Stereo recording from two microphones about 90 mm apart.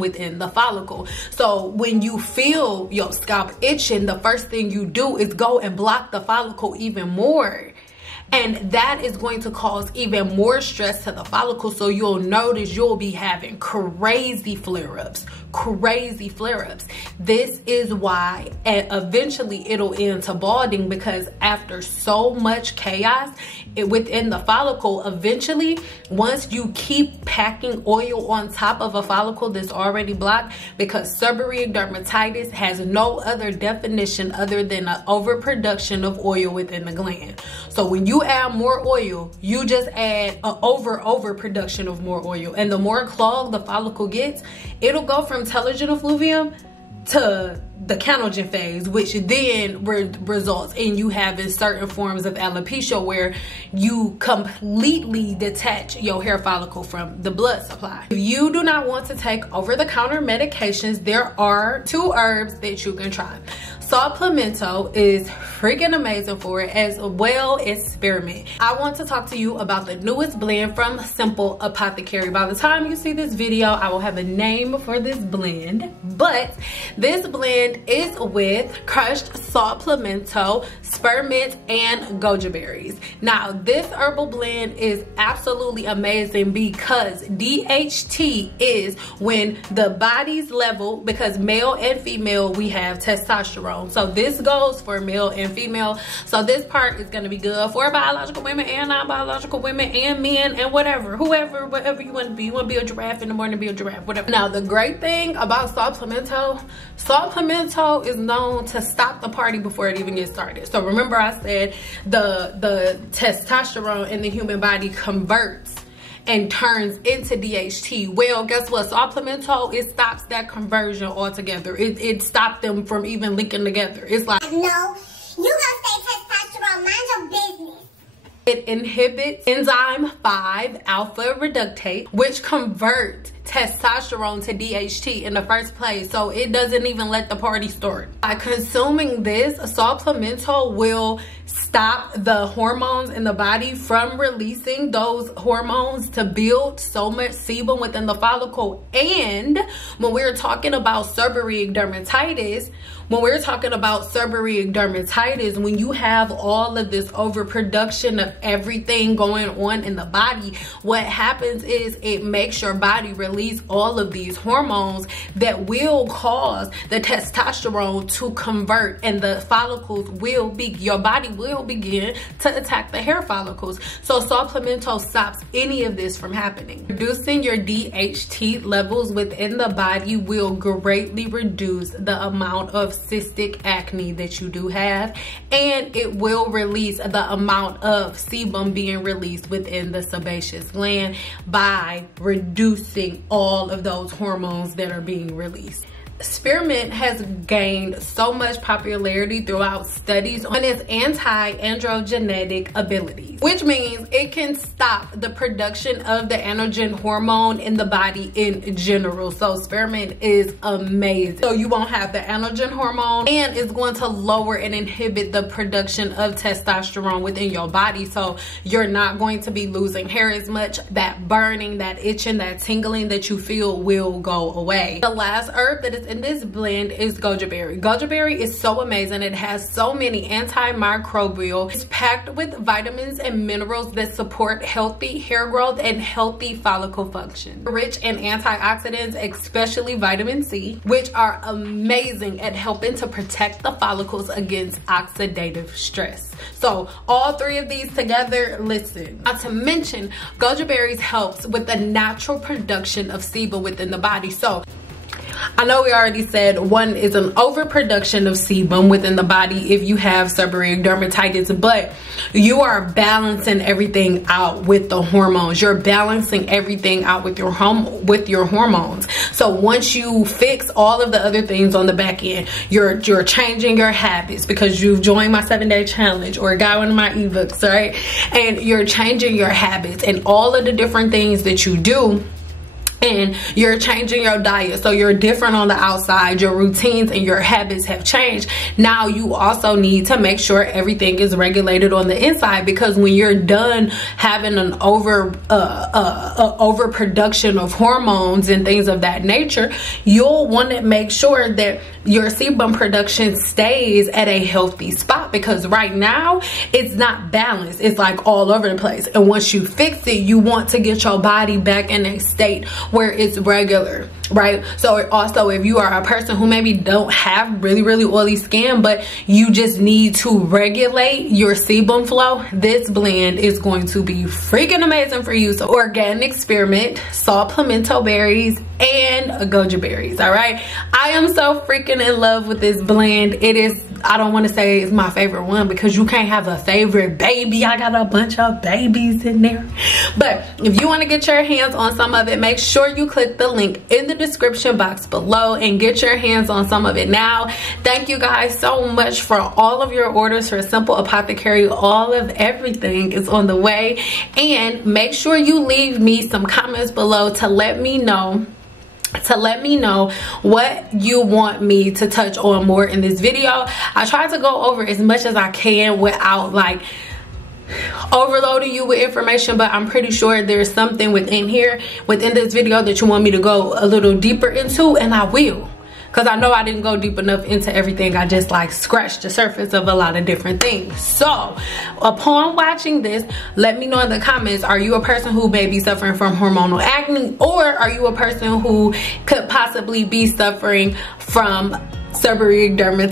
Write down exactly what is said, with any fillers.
within the follicle. So when you feel your scalp itching, the first thing you do is go and block the follicle even more. And that is going to cause even more stress to the follicle. So you'll notice you'll be having crazy flare-ups, crazy flare-ups. This is why eventually it'll end to balding, because after so much chaos it, within the follicle, eventually, once you keep packing oil on top of a follicle that's already blocked, because seborrheic dermatitis has no other definition other than an overproduction of oil within the gland. So when you add more oil, you just add an over overproduction of more oil, and the more clogged the follicle gets, it'll go from telogen effluvium to the canogen phase, which then re results in you having certain forms of alopecia where you completely detach your hair follicle from the blood supply. If you do not want to take over-the-counter medications, there are two herbs that you can try. Saw Palmetto is freaking amazing for it, as well as spearmint. I want to talk to you about the newest blend from Simple Apothecary. By the time you see this video, I will have a name for this blend, but this blend is with crushed saw palmetto, spearmint, and goji berries. Now this herbal blend is absolutely amazing because D H T is when the body's level, because male and female we have testosterone, so this goes for male and female. So this part is going to be good for biological women and non-biological women and men and whatever, whoever, whatever you want to be. You want to be a giraffe in the morning, be a giraffe, whatever. Now the great thing about saw palmetto, saw palmetto is known to stop the party before it even gets started. So remember I said the the testosterone in the human body converts and turns into D H T. Well, guess what? Saw palmetto, it stops that conversion altogether. It, it stopped them from even linking together. It's like, no, you gonna say testosterone, mind your business. It inhibits enzyme five alpha reductase, which converts testosterone to D H T in the first place, so it doesn't even let the party start. By consuming this, saw palmetto will stop the hormones in the body from releasing those hormones to build so much sebum within the follicle. And when we're talking about seborrheic dermatitis, when we're talking about seborrheic dermatitis, when you have all of this overproduction of everything going on in the body, what happens is it makes your body release all of these hormones that will cause the testosterone to convert, and the follicles will be, your body will begin to attack the hair follicles. So saw palmetto stops any of this from happening. Reducing your D H T levels within the body will greatly reduce the amount of cystic acne that you do have, and it will release the amount of sebum being released within the sebaceous gland by reducing all of those hormones that are being released. Spearmint has gained so much popularity throughout studies on its anti-androgenetic abilities, which means it can stop the production of the androgen hormone in the body in general. So spearmint is amazing. So you won't have the androgen hormone, and it's going to lower and inhibit the production of testosterone within your body. So you're not going to be losing hair as much. That burning, that itching, that tingling that you feel will go away. The last herb that is in this blend is goji berry. Goji berry is so amazing. It has so many antimicrobial. It's packed with vitamins and minerals that support healthy hair growth and healthy follicle function. Rich in antioxidants, especially vitamin C, which are amazing at helping to protect the follicles against oxidative stress. So all three of these together, listen. Not to mention, goji berries helps with the natural production of sebum within the body. So I know we already said one is an overproduction of sebum within the body if you have seborrheic dermatitis, but you are balancing everything out with the hormones. You're balancing everything out with your home with your hormones. So once you fix all of the other things on the back end, you're you're changing your habits because you've joined my seven day challenge or got one of my ebooks, right? And you're changing your habits and all of the different things that you do. And you're changing your diet, so you're different on the outside. Your routines and your habits have changed. Now you also need to make sure everything is regulated on the inside, because when you're done having an over uh, uh, uh, overproduction of hormones and things of that nature, you'll want to make sure that your sebum production stays at a healthy spot, because right now it's not balanced. It's like all over the place. And once you fix it, you want to get your body back in a state where it's regular, right? So also, if you are a person who maybe don't have really really oily skin, but you just need to regulate your sebum flow, this blend is going to be freaking amazing for you. So organic spearmint, saw pimento berries, and goji berries. All right, I am so freaking in love with this blend. It is, I don't want to say it's my favorite one because you can't have a favorite baby. I got a bunch of babies in there, but if you want to get your hands on some of it, make sure you click the link in the description box below and get your hands on some of it now. Thank you guys so much for all of your orders for Simple Apothecary. All of everything is on the way, and make sure you leave me some comments below to let me know to let me know what you want me to touch on more in this video. I try to go over as much as I can without like overloading you with information, but I'm pretty sure there's something within here within this video that you want me to go a little deeper into, and I will, because I know I didn't go deep enough into everything. I just like scratched the surface of a lot of different things. So upon watching this, let me know in the comments, are you a person who may be suffering from hormonal acne, or are you a person who could possibly be suffering from seborrheic dermatitis?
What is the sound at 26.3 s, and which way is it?
Speech, 10° left (ahead or behind).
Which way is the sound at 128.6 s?
15° left (ahead or behind).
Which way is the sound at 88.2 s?
15° left (ahead or behind).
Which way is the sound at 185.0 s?
15° left (ahead or behind).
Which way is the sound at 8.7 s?
15° left (ahead or behind).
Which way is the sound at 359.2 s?
15° left (ahead or behind).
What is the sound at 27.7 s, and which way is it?
Speech, 5° left (ahead or behind).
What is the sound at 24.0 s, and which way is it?
Speech, 10° left (ahead or behind).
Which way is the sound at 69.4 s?
10° left (ahead or behind).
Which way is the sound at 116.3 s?
5° left (ahead or behind).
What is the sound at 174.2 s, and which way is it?
A woman's voice, 15° left (ahead or behind).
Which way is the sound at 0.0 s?
15° left (ahead or behind).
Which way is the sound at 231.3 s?
10° left (ahead or behind).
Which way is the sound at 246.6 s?
10° left (ahead or behind).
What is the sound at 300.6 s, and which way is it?
A woman's voice, 15° left (ahead or behind).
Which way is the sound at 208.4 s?
15° left (ahead or behind).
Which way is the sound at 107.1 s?
15° left (ahead or behind).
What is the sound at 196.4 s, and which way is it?
Speech, 15° left (ahead or behind).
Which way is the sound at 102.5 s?
15° left (ahead or behind).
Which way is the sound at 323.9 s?
15° left (ahead or behind).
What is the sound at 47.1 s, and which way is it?
Speech, 15° left (ahead or behind).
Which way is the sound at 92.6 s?
15° left (ahead or behind).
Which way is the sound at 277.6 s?
15° left (ahead or behind).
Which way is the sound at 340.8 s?
15° left (ahead or behind).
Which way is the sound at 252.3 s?
Centre (ahead or behind).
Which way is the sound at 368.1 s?
5° left (ahead or behind).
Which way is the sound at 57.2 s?
5° left (ahead or behind).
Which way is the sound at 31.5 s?
5° left (ahead or behind).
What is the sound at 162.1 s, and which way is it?
A woman's voice, 15° left (ahead or behind).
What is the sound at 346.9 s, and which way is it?
A woman's voice, 15° left (ahead or behind).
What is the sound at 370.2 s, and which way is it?
Speech, 15° left (ahead or behind).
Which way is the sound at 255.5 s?
15° left (ahead or behind).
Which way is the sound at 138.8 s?
15° left (ahead or behind).